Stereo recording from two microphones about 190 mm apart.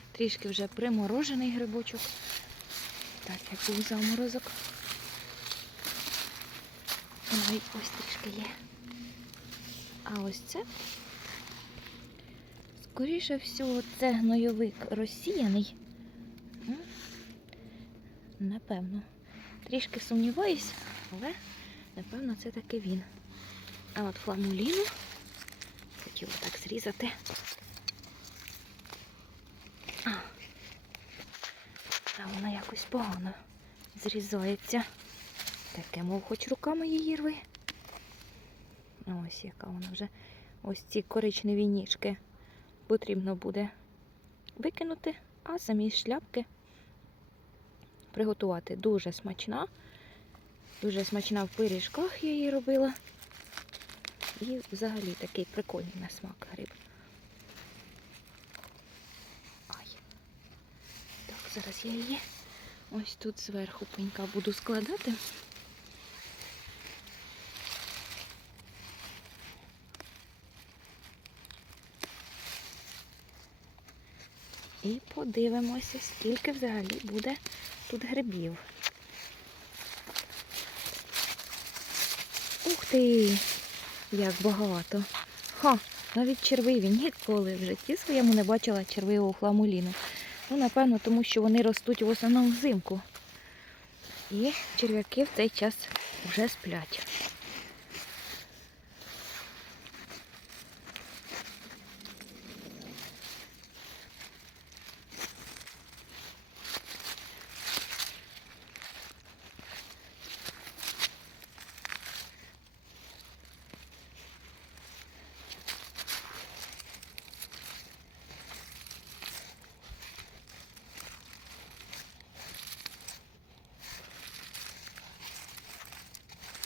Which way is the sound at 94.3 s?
5° left (ahead or behind).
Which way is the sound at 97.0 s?
35° left (ahead or behind).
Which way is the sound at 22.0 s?
5° left (ahead or behind).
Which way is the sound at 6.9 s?
Centre (ahead or behind).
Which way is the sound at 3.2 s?
15° left (ahead or behind).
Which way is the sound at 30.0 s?
10° left (ahead or behind).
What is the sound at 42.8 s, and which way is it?
Speech, 10° left (ahead or behind).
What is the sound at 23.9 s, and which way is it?
Speech, 5° left (ahead or behind).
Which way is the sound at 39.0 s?
10° left (ahead or behind).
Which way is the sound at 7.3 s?
15° left (ahead or behind).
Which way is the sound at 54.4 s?
10° left (ahead or behind).